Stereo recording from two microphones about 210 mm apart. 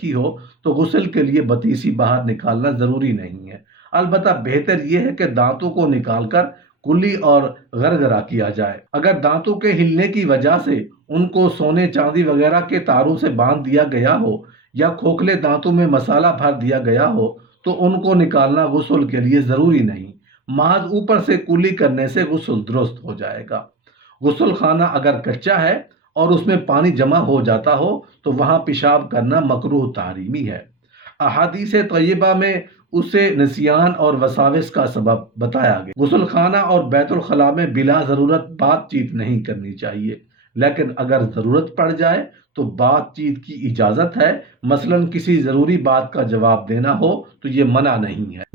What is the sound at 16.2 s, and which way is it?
Speech, 50° right (ahead or behind).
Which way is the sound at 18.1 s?
55° right (ahead or behind).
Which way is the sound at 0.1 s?
55° right (ahead or behind).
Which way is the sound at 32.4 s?
55° right (ahead or behind).